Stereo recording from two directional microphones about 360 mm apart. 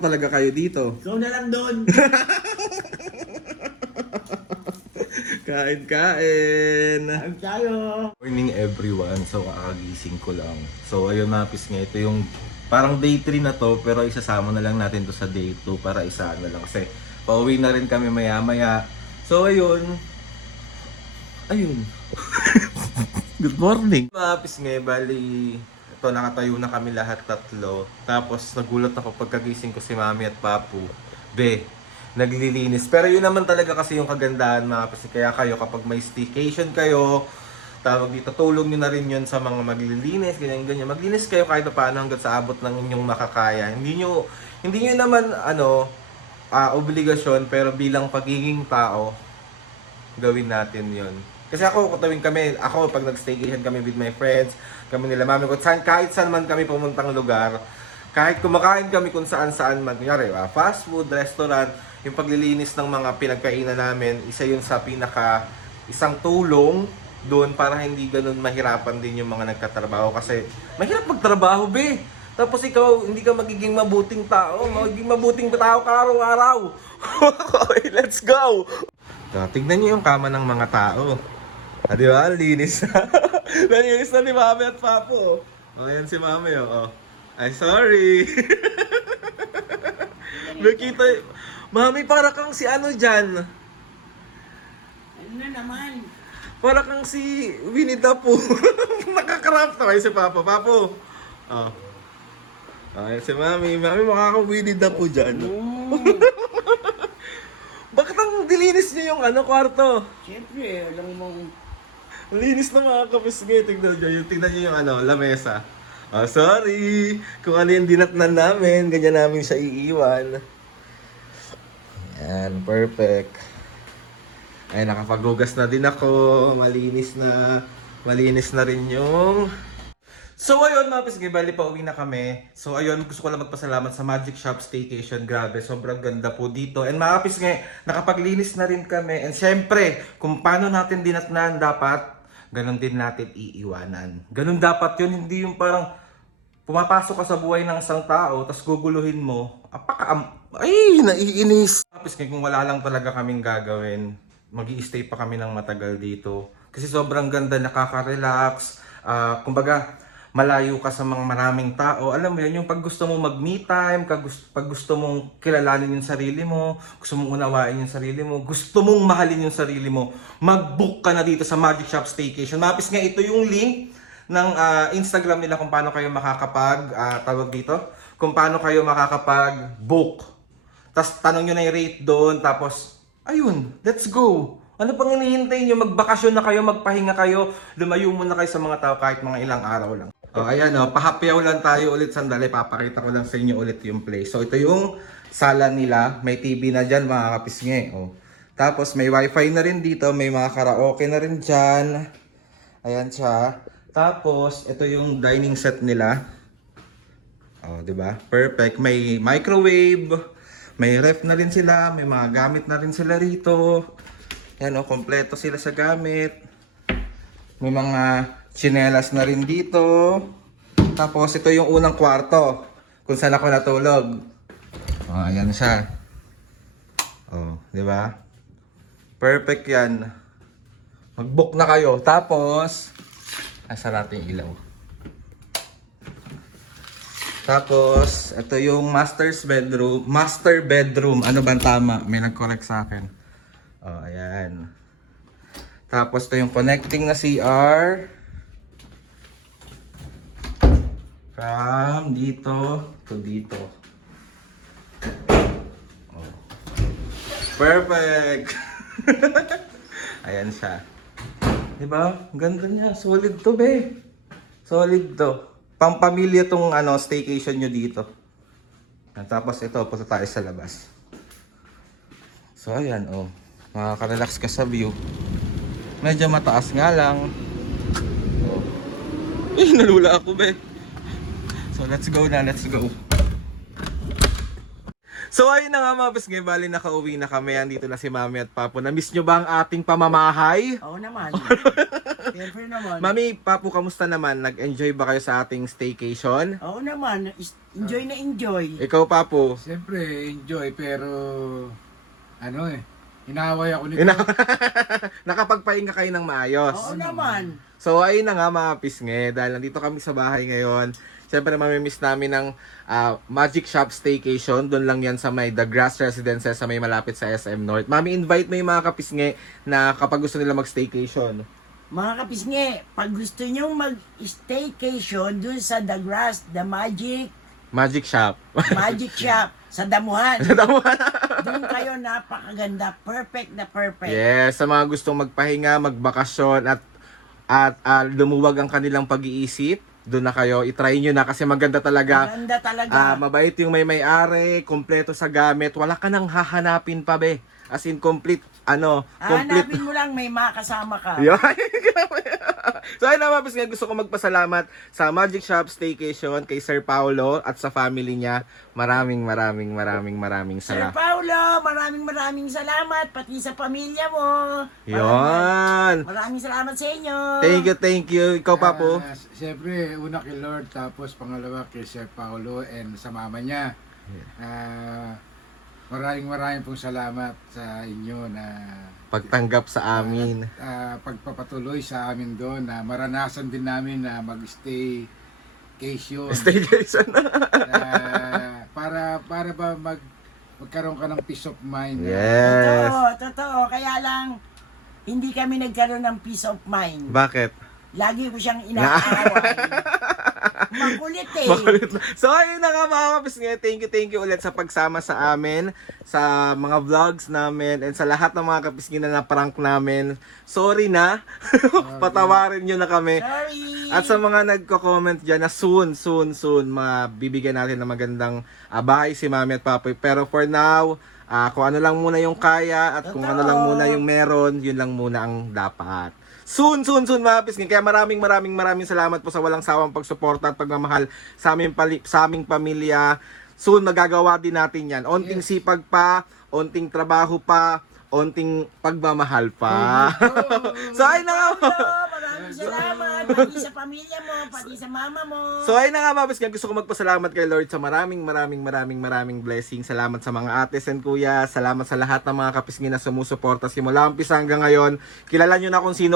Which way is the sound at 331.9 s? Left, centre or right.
Centre.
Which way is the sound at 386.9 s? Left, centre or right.
Right.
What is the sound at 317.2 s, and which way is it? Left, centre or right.
Speech, right.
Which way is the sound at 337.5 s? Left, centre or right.
Right.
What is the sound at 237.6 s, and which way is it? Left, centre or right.
Speech, right.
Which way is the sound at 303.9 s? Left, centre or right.
Right.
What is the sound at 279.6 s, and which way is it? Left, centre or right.
Speech, centre.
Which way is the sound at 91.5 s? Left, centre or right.
Right.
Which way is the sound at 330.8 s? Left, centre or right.
Right.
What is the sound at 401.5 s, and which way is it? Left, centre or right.
Speech, right.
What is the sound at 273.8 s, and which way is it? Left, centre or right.
Speech, centre.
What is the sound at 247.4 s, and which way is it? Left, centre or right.
A man's voice, centre.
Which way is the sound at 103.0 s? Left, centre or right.
Right.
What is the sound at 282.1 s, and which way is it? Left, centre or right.
Speech, right.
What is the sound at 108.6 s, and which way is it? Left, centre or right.
A man's voice, right.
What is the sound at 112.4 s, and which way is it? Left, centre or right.
A man's voice, right.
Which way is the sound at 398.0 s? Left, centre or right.
Centre.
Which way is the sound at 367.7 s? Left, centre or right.
Centre.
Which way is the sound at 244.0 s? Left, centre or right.
Right.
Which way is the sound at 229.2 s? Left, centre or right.
Right.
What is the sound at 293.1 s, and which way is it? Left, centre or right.
Speech, right.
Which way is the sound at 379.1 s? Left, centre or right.
Right.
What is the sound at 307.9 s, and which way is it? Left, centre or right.
Speech, right.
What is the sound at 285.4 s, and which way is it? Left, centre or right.
Speech, right.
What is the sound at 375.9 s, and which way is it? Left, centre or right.
Speech, centre.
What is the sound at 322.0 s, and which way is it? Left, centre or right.
Speech, centre.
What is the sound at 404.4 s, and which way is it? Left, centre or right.
Speech, centre.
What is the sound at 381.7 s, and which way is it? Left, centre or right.
Speech, centre.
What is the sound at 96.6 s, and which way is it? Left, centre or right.
A man's voice, right.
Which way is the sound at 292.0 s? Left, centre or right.
Centre.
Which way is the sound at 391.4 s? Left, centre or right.
Centre.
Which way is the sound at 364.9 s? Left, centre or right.
Centre.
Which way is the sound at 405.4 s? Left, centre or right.
Right.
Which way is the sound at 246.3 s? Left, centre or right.
Right.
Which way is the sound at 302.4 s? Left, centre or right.
Centre.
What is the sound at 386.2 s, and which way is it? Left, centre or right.
Speech, centre.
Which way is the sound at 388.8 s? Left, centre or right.
Centre.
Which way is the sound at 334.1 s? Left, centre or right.
Right.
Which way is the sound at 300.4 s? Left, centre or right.
Centre.